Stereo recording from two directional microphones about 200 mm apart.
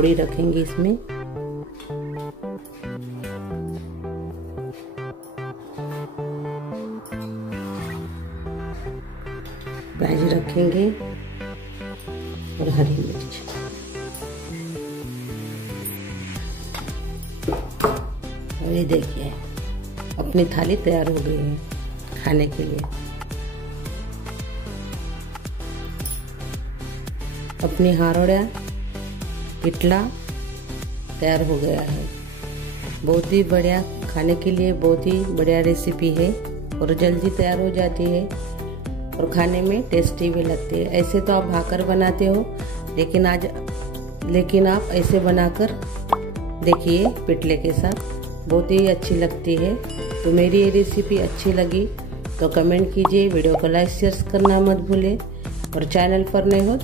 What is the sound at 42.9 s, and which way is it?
Speech, 55° right (ahead or behind).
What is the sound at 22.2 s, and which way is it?
Speech, 50° right (ahead or behind).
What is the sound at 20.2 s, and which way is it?
Music, 40° right (ahead or behind).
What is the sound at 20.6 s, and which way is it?
Speech, 40° right (ahead or behind).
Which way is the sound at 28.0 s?
40° right (ahead or behind).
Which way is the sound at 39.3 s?
40° right (ahead or behind).